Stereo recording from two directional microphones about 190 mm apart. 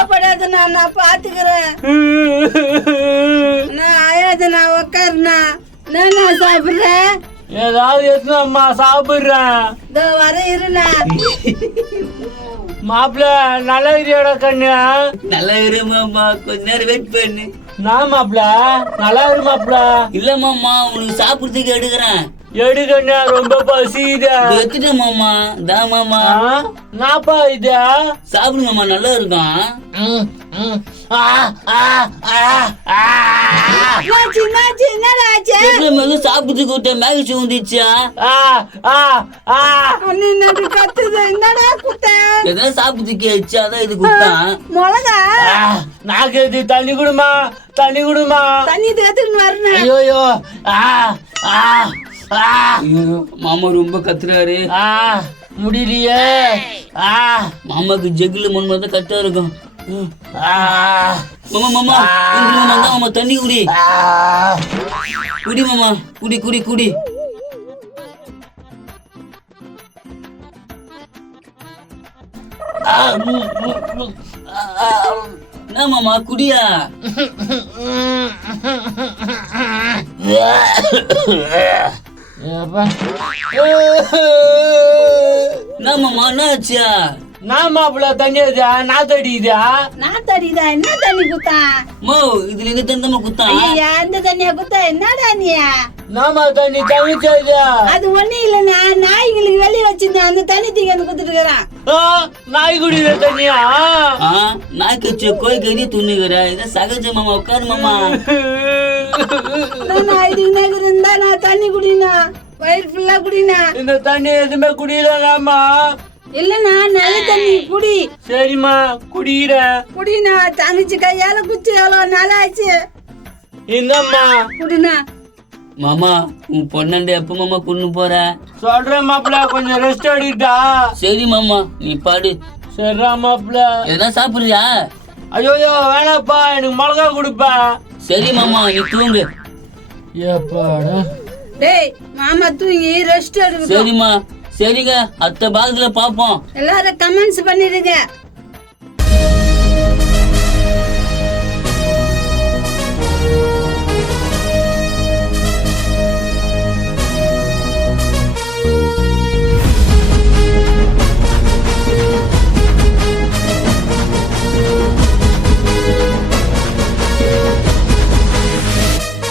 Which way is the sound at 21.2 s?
40° right (ahead or behind).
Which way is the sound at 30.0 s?
25° right (ahead or behind).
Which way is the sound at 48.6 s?
40° right (ahead or behind).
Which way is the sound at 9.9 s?
40° right (ahead or behind).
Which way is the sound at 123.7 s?
40° right (ahead or behind).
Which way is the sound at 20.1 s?
40° right (ahead or behind).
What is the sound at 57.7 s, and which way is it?
A man's voice, 35° right (ahead or behind).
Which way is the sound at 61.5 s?
35° right (ahead or behind).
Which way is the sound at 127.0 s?
40° right (ahead or behind).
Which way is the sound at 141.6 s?
50° right (ahead or behind).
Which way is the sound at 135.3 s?
10° right (ahead or behind).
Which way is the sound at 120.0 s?
55° right (ahead or behind).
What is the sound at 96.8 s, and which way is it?
A man's voice, centre (ahead or behind).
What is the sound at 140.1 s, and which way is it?
Speech, 40° right (ahead or behind).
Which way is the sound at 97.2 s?
25° right (ahead or behind).